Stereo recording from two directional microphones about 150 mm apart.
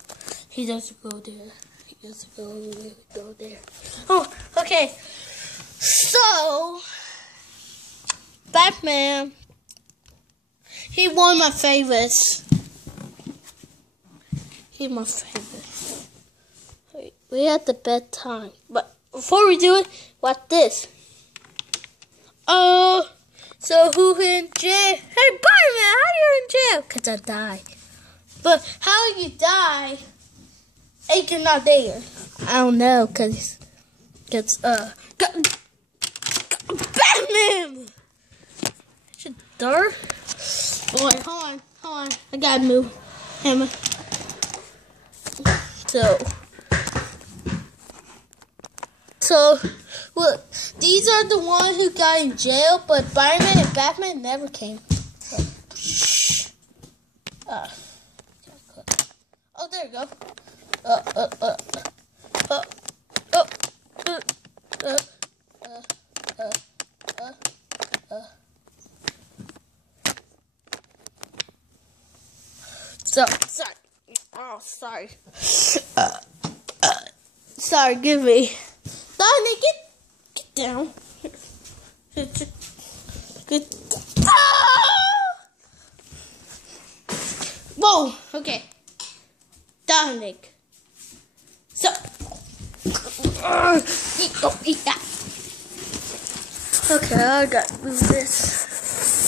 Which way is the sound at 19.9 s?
Centre (ahead or behind).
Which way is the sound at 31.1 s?
20° right (ahead or behind).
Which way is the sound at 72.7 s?
15° right (ahead or behind).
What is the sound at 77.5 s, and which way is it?
A woman's voice, 15° right (ahead or behind).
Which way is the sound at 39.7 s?
25° right (ahead or behind).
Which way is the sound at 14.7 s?
35° right (ahead or behind).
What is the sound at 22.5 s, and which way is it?
Speech, centre (ahead or behind).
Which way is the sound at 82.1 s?
65° left (ahead or behind).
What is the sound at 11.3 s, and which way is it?
Speech, 50° right (ahead or behind).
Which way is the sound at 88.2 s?
10° left (ahead or behind).